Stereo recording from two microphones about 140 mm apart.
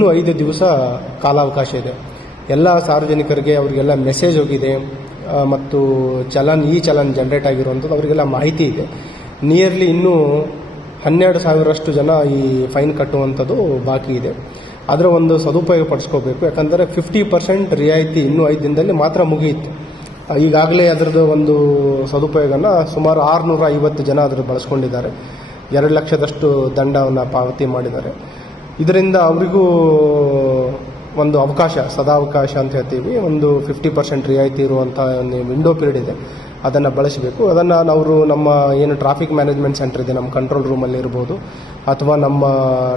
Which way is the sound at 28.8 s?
30° left (ahead or behind).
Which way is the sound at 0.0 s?
35° left (ahead or behind).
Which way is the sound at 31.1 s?
35° left (ahead or behind).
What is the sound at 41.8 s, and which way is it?
A man's voice, 35° left (ahead or behind).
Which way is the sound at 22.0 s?
30° left (ahead or behind).